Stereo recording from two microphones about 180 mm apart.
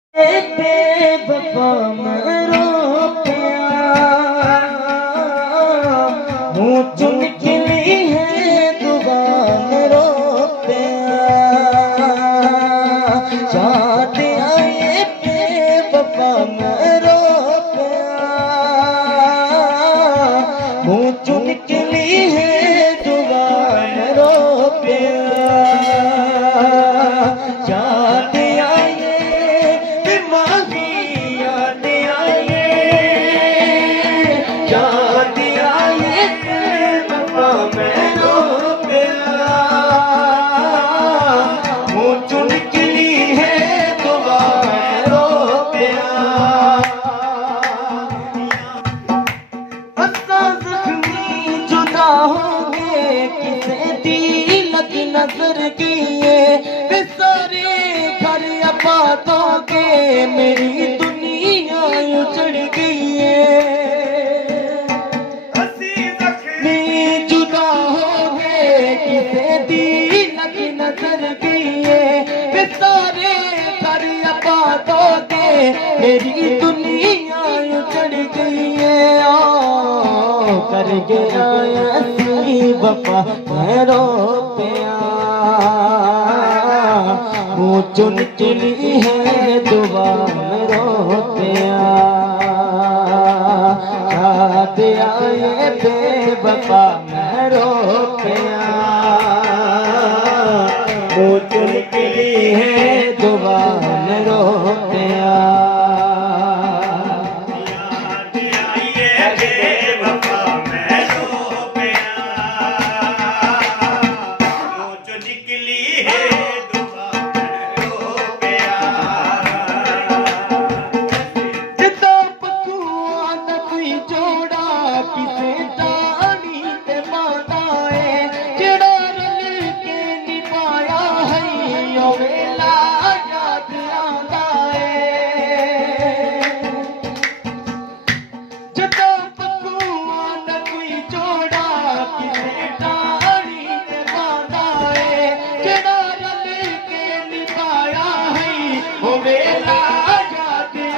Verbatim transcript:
बेवफा मरो मुँह चुन खिली है दुआ मरो याद आए बेवफा मरो मुँह चुन खिली है दुआ मरो याद नजर किए सारे घर आबादों के मेरी दुनिया उजड़ गई है मैं जुदा हो गए किसे दी लगी नजर किए सारे घर आबादों के मेरी दुनिया उजड़ गई है ओ कर गया ऐसी वफा मेरो पिया मुँह चुन चली है दुआ मेरो पिया याद आए बेवफा मेरो पिया मुँह चुन चली है दुआ मेरो पिया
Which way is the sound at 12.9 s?
55° left (ahead or behind).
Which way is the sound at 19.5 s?
55° left (ahead or behind).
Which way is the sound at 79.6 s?
30° right (ahead or behind).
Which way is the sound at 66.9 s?
25° right (ahead or behind).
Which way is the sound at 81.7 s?
30° right (ahead or behind).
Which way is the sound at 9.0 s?
55° left (ahead or behind).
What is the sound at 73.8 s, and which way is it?
Music, 30° right (ahead or behind).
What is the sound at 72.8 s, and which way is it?
Music, 60° right (ahead or behind).